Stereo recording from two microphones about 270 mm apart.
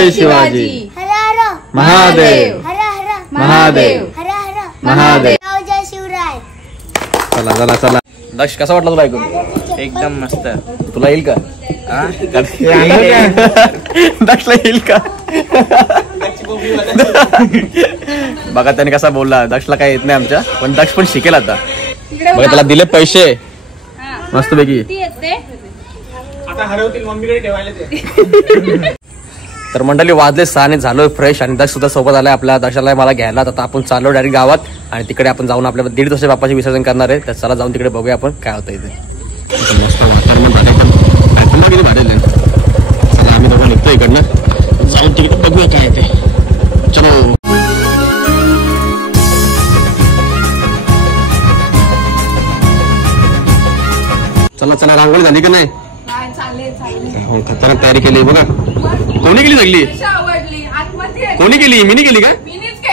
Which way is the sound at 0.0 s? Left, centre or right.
Centre.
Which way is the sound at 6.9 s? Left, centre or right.
Centre.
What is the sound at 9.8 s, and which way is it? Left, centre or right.
Speech, centre.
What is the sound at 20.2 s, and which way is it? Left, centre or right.
A man's voice, centre.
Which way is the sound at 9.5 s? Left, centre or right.
Centre.